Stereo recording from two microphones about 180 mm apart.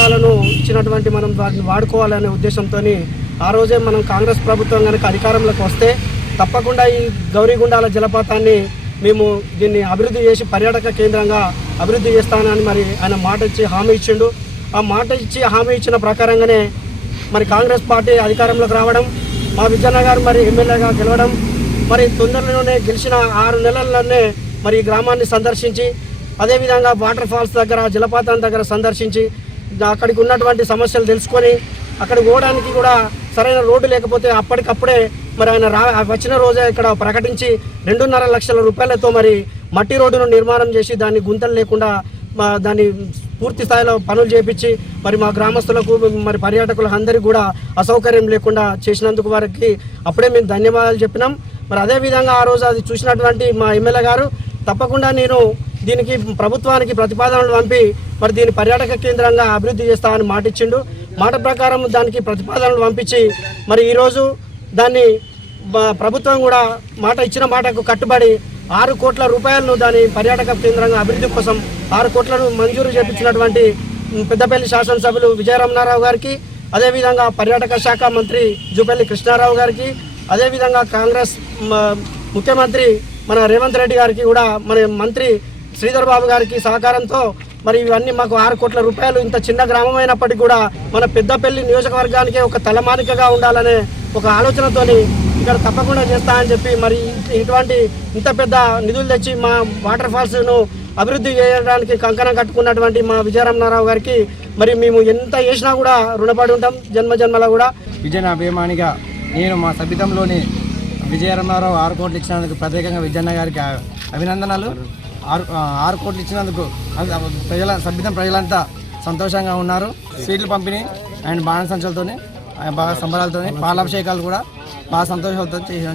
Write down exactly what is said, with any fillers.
ఇచ్చినటువంటి మనం వాటిని వాడుకోవాలనే ఉద్దేశంతో ఆ రోజే మనం కాంగ్రెస్ ప్రభుత్వం కనుక అధికారంలోకి వస్తే తప్పకుండా ఈ గౌరీగుండాల జలపాతాన్ని మేము దీన్ని అభివృద్ధి చేసి పర్యాటక కేంద్రంగా అభివృద్ధి చేస్తానని మరి ఆయన మాట ఇచ్చి హామీ ఇచ్చిండు. ఆ మాట ఇచ్చి హామీ ఇచ్చిన ప్రకారంగానే మరి కాంగ్రెస్ పార్టీ అధికారంలోకి రావడం, మా విజయన్న గారు మరి ఎమ్మెల్యేగా గెలవడం, మరి తొందరలోనే గెలిచిన ఆరు నెలల్లోనే మరి ఈ గ్రామాన్ని సందర్శించి అదేవిధంగా వాటర్ ఫాల్స్ దగ్గర జలపాతం దగ్గర సందర్శించి అక్కడికి ఉన్నటువంటి సమస్యలు తెలుసుకొని అక్కడికి పోవడానికి కూడా సరైన రోడ్డు లేకపోతే అప్పటికప్పుడే మరి ఆయన రా వచ్చిన రోజే ఇక్కడ ప్రకటించి రెండున్నర లక్షల రూపాయలతో మరి మట్టి రోడ్డును నిర్మాణం చేసి దాన్ని గుంతలు లేకుండా దాన్ని పూర్తి స్థాయిలో పనులు చేపించి మరి మా గ్రామస్తులకు మరి పర్యాటకులకు అందరికీ కూడా అసౌకర్యం లేకుండా చేసినందుకు వారికి అప్పుడే మేము ధన్యవాదాలు చెప్పినాం. మరి అదేవిధంగా ఆ రోజు అది చూసినటువంటి మా ఎమ్మెల్యే గారు తప్పకుండా నేను దీనికి ప్రభుత్వానికి ప్రతిపాదనలు పంపి మరి దీన్ని పర్యాటక కేంద్రంగా అభివృద్ధి చేస్తామని మాట ఇచ్చిండు. మాట ప్రకారం దానికి ప్రతిపాదనలు పంపించి మరి ఈరోజు దాన్ని ప్రభుత్వం కూడా మాట ఇచ్చిన మాటకు కట్టుబడి ఆరు కోట్ల రూపాయలను దాని పర్యాటక కేంద్రంగా అభివృద్ధి కోసం ఆరు కోట్లను మంజూరు చేపించినటువంటి పెద్దపల్లి శాసనసభ్యులు విజయరమణారావు గారికి, అదేవిధంగా పర్యాటక శాఖ మంత్రి జూపల్లి కృష్ణారావు గారికి, అదేవిధంగా కాంగ్రెస్ ముఖ్యమంత్రి మన రేవంత్ రెడ్డి గారికి కూడా మన మంత్రి శ్రీధర్ బాబు గారికి సహకారంతో మరి ఇవన్నీ మాకు ఆరు కోట్ల రూపాయలు ఇంత చిన్న గ్రామం అయినప్పటికీ కూడా మన పెద్దపల్లి నియోజకవర్గానికి ఒక తలమానికగా ఉండాలనే ఒక ఆలోచనతోని ఇక్కడ తప్పకుండా చేస్తామని చెప్పి మరి ఇటువంటి ఇంత పెద్ద నిధులు తెచ్చి మా వాటర్ ఫాల్స్ను అభివృద్ధి చేయడానికి కంకణం కట్టుకున్నటువంటి మా విజయరమణారావు గారికి మరి మేము ఎంత చేసినా కూడా రుణపడి ఉంటాం జన్మ జన్మలో కూడా. విజయన అభిమానిగా నేను మా సభ్యతంలోని విజయరమణారావు ఆరు కోట్లు ఇచ్చినందుకు ప్రత్యేకంగా విజయన్న గారికి అభినందనలు. ఆరు ఆరు కోట్లు ఇచ్చినందుకు ప్రజల సభ్యతం ప్రజలంతా సంతోషంగా ఉన్నారు. స్వీట్లు పంపిణీ అండ్ బాణ సంచులతో బాగా సంబరాలతో పాలాభిషేకాలు కూడా బాగా సంతోషంతో చేశారు.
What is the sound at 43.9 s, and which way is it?
Speech, 10° left (ahead or behind).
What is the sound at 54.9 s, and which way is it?
A man's voice, 30° left (ahead or behind).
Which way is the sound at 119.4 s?
25° left (ahead or behind).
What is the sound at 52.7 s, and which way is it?
A man's voice, 30° left (ahead or behind).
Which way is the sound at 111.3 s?
25° left (ahead or behind).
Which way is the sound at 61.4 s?
30° left (ahead or behind).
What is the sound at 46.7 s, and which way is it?
Speech, 10° left (ahead or behind).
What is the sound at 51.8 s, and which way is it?
A man's voice, 30° left (ahead or behind).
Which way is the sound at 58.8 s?
5° left (ahead or behind).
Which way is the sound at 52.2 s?
5° left (ahead or behind).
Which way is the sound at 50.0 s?
5° left (ahead or behind).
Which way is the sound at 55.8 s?
5° left (ahead or behind).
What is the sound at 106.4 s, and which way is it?
Speech, 5° left (ahead or behind).